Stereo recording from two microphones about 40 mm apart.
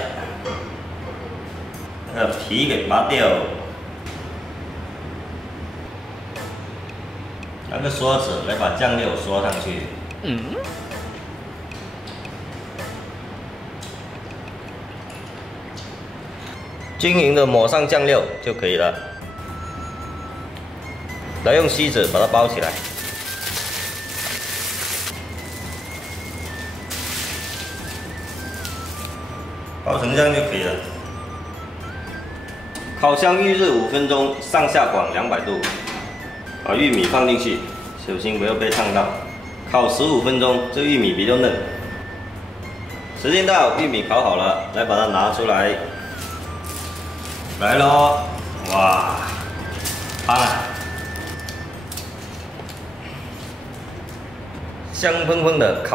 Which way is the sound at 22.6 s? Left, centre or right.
Centre.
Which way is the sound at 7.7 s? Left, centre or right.
Centre.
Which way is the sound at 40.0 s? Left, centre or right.
Centre.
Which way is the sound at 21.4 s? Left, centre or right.
Left.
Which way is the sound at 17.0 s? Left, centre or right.
Left.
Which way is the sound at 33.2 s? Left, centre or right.
Centre.